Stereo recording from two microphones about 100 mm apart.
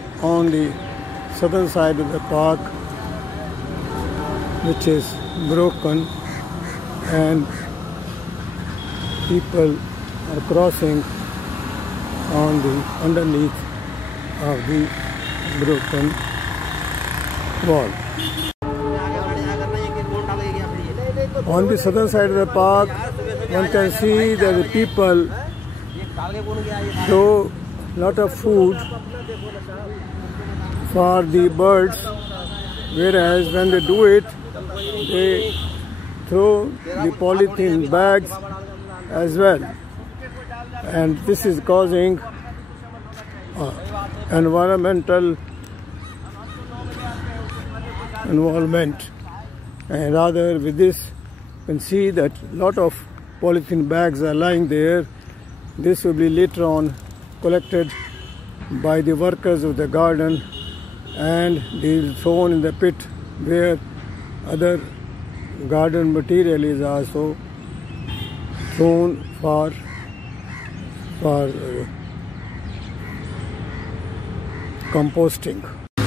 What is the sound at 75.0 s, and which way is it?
Speech, 15° left (ahead or behind).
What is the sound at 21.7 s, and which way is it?
Speech, 25° left (ahead or behind).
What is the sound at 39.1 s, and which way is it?
Speech, 15° left (ahead or behind).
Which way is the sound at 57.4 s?
10° left (ahead or behind).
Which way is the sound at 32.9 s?
20° left (ahead or behind).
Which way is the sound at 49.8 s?
20° left (ahead or behind).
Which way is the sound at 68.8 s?
15° left (ahead or behind).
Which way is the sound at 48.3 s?
10° left (ahead or behind).